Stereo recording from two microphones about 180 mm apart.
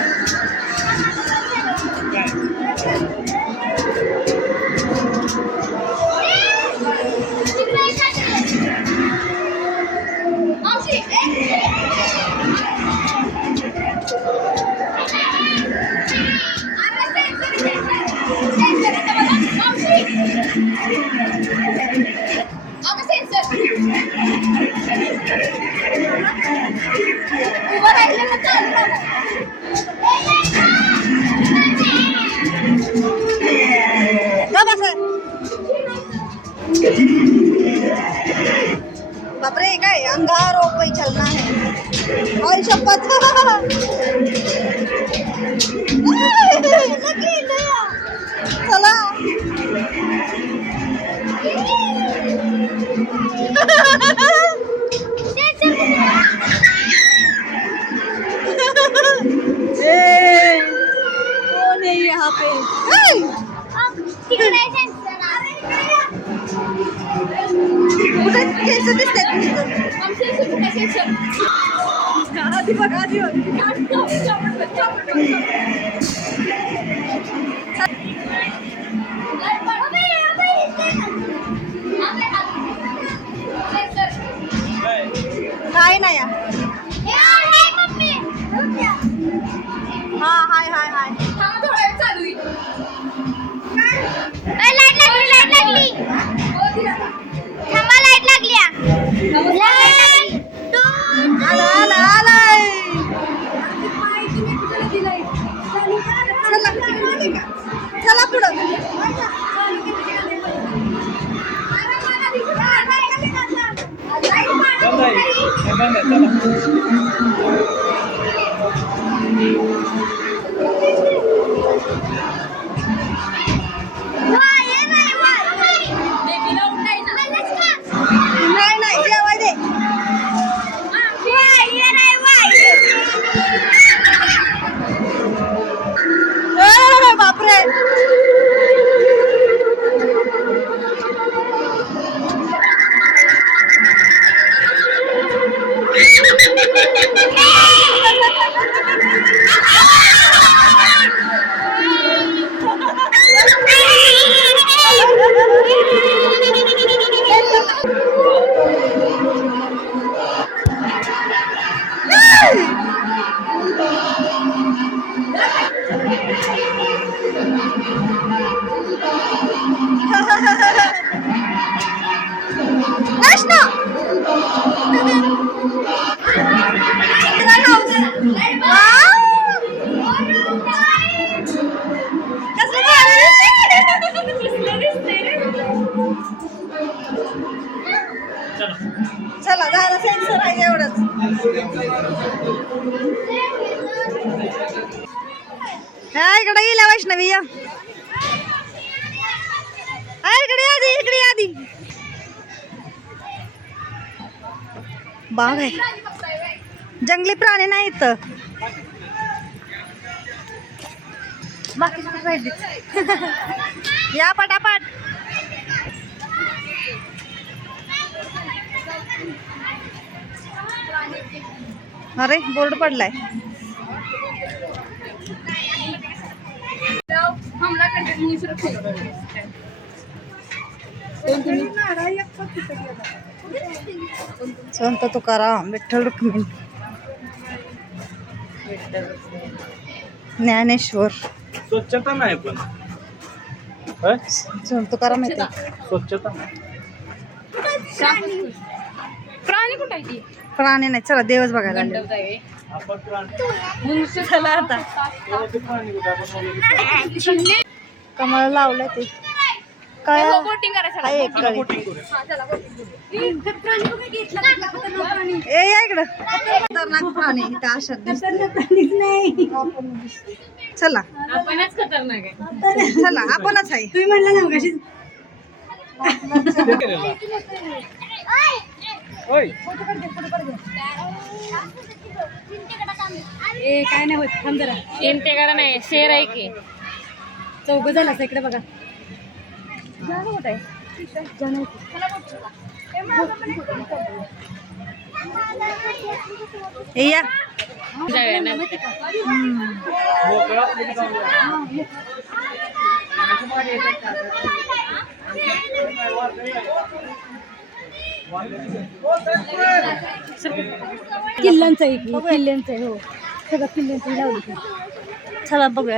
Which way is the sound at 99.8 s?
35° right (ahead or behind).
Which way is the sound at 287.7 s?
75° left (ahead or behind).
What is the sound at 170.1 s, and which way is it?
Music, 15° left (ahead or behind).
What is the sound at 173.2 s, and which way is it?
Children playing, 5° left (ahead or behind).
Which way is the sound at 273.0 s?
10° left (ahead or behind).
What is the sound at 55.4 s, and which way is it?
Children playing, 35° right (ahead or behind).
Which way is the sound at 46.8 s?
25° right (ahead or behind).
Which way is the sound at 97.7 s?
5° left (ahead or behind).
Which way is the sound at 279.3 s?
40° left (ahead or behind).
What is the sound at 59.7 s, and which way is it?
Male singing, 15° left (ahead or behind).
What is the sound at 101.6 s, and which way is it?
Music, 5° left (ahead or behind).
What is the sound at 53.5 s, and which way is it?
Snicker, 5° left (ahead or behind).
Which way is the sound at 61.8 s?
35° left (ahead or behind).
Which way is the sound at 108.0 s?
15° left (ahead or behind).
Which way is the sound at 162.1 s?
10° left (ahead or behind).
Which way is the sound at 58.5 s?
10° left (ahead or behind).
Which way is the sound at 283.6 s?
70° left (ahead or behind).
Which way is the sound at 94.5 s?
5° left (ahead or behind).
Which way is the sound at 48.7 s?
5° left (ahead or behind).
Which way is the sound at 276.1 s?
85° left.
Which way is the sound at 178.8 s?
15° left (ahead or behind).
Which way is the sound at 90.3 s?
20° left (ahead or behind).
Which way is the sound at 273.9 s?
70° left (ahead or behind).